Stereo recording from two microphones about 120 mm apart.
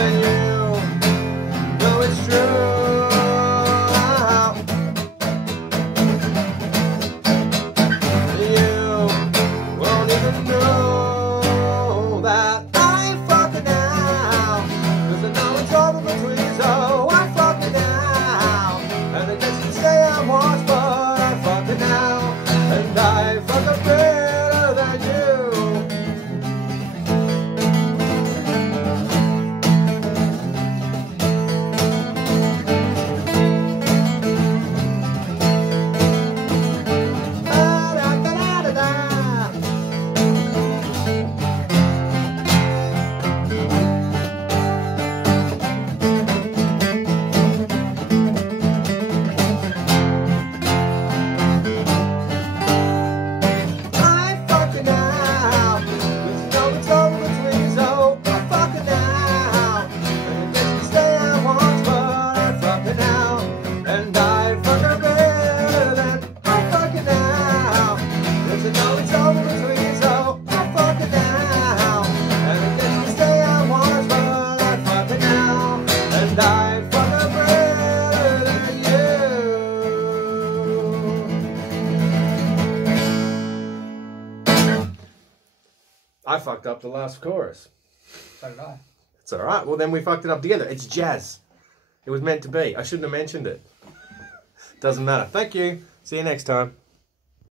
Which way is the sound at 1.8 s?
30° right (ahead or behind).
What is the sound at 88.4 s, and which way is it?
Speech, 35° left (ahead or behind).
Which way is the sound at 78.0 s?
30° right (ahead or behind).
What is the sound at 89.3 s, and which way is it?
Speech, 30° right (ahead or behind).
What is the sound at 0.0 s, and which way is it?
Music, 30° right (ahead or behind).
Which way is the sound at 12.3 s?
35° right (ahead or behind).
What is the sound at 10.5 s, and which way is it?
Music, 30° right (ahead or behind).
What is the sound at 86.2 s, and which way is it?
Speech, 30° right (ahead or behind).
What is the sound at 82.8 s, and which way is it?
Music, 30° right (ahead or behind).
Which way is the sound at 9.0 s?
25° right (ahead or behind).